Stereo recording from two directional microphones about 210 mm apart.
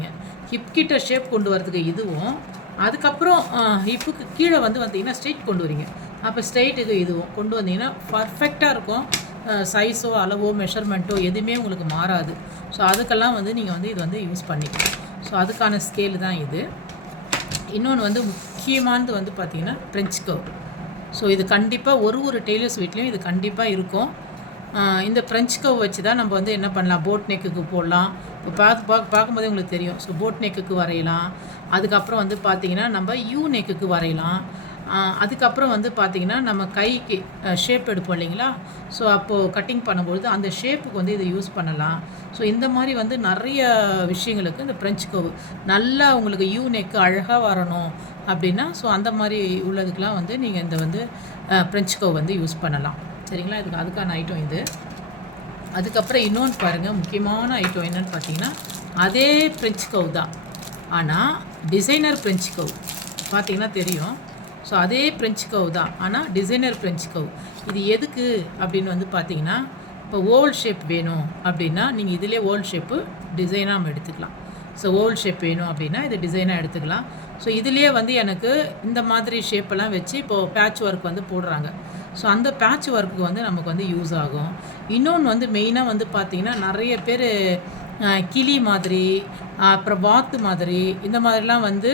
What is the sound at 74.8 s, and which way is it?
Speech, 55° left (ahead or behind).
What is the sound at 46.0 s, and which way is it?
Speech, 55° left (ahead or behind).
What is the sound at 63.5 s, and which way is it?
Speech, 60° left (ahead or behind).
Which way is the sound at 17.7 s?
55° left (ahead or behind).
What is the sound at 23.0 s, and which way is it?
Speech, 55° left (ahead or behind).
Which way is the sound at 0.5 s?
55° left (ahead or behind).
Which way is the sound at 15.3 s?
55° left (ahead or behind).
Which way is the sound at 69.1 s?
55° left (ahead or behind).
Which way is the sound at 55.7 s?
45° left (ahead or behind).